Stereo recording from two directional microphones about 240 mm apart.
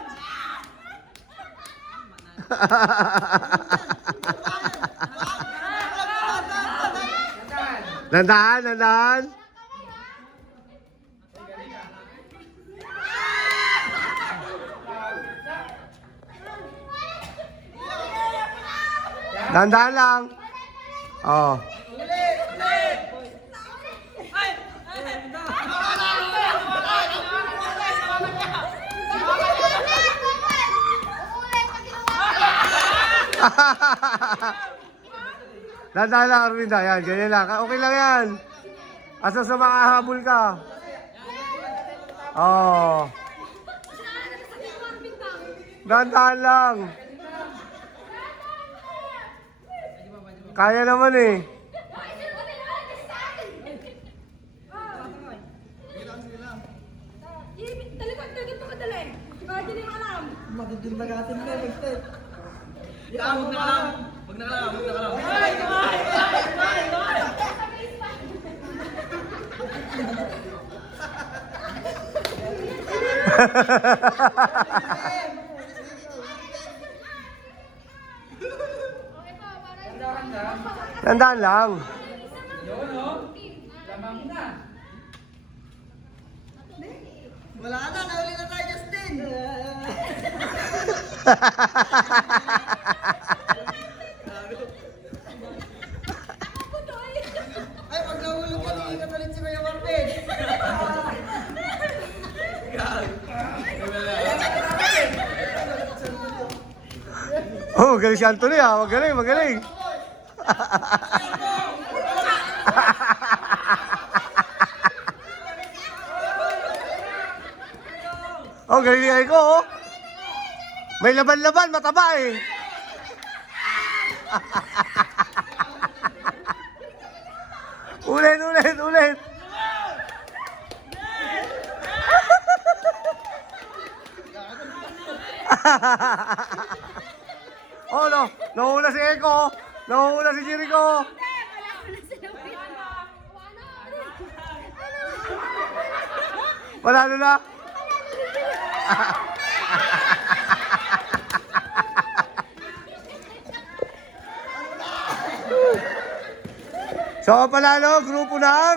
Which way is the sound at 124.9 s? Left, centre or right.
Centre.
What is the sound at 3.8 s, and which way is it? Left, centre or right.
Snicker, centre.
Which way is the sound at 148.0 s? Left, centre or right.
Centre.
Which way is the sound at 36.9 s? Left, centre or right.
Centre.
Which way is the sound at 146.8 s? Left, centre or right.
Centre.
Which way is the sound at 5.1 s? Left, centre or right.
Centre.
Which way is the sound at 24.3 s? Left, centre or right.
Centre.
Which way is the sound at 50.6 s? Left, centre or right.
Centre.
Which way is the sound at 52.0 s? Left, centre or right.
Centre.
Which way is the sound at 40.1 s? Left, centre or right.
Centre.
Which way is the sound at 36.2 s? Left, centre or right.
Centre.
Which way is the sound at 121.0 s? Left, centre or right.
Centre.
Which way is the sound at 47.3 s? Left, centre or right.
Centre.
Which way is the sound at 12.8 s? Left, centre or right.
Centre.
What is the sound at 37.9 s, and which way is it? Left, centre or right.
A man's voice, centre.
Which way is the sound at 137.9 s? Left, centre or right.
Centre.